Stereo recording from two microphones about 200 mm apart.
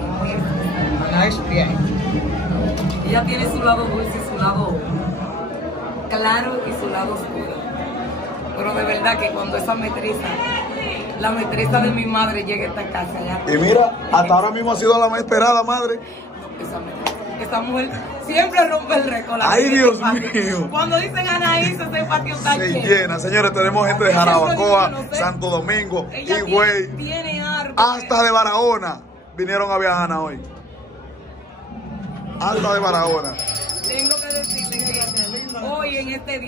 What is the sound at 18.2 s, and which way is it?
Speech, 15° left (ahead or behind).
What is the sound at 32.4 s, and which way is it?
Speech, 15° left (ahead or behind).